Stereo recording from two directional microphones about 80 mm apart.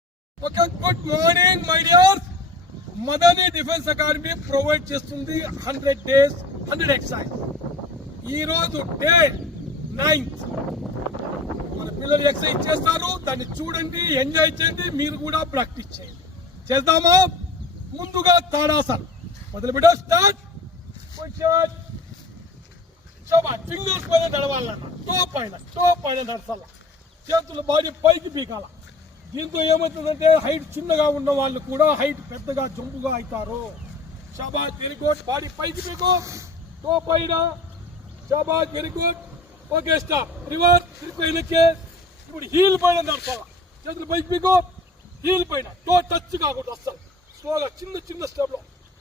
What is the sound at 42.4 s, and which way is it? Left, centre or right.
A man's voice, right.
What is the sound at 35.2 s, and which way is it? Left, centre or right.
Speech, right.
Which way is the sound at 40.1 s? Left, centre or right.
Right.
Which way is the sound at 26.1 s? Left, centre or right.
Right.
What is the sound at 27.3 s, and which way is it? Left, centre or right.
A man's voice, right.